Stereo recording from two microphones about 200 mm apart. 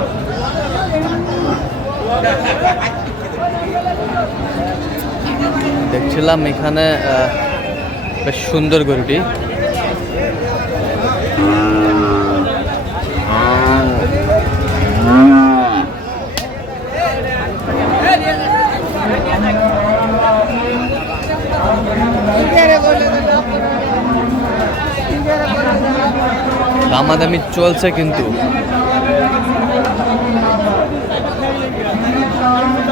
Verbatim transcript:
দেখছিলাম এখানে বেশ সুন্দর গরুটি। দামাদামি চলছে কিন্তু।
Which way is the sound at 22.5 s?
40° right (ahead or behind).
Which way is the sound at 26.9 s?
Centre (ahead or behind).